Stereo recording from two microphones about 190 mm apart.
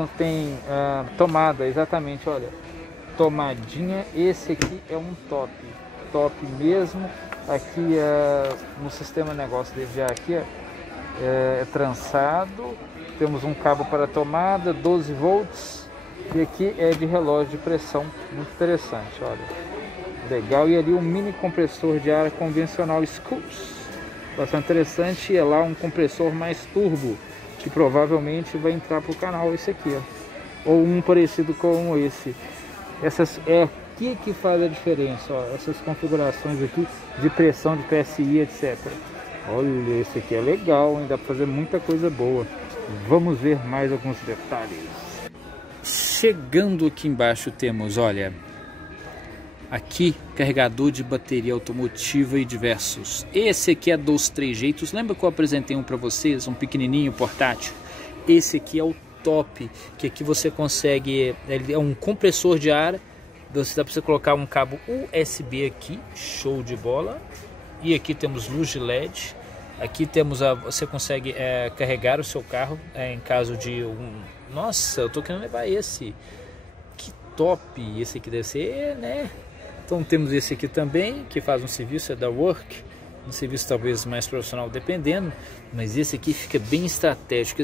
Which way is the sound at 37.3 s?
15° right (ahead or behind).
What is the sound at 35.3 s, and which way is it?
A man's voice, 25° right (ahead or behind).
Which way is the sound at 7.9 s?
5° right (ahead or behind).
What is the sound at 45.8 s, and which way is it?
A man's voice, 15° right (ahead or behind).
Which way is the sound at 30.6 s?
Centre (ahead or behind).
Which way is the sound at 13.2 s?
Centre (ahead or behind).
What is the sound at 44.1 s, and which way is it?
A man's voice, 5° right (ahead or behind).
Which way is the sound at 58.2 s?
15° left (ahead or behind).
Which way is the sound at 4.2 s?
Centre (ahead or behind).